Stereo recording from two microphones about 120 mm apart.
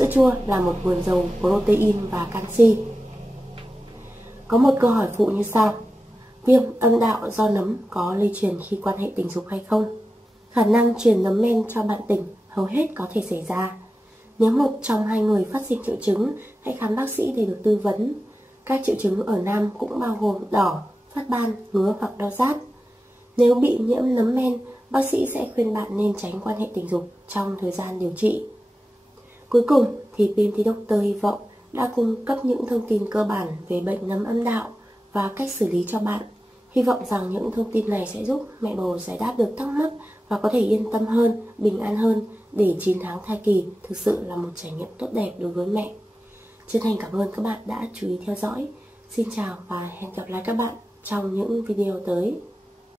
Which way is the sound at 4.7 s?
20° right (ahead or behind).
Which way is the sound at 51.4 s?
5° right (ahead or behind).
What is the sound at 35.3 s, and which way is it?
A woman's voice, 15° right (ahead or behind).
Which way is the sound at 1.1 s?
5° right (ahead or behind).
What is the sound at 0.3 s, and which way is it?
A woman's voice, 20° right (ahead or behind).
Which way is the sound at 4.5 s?
Centre (ahead or behind).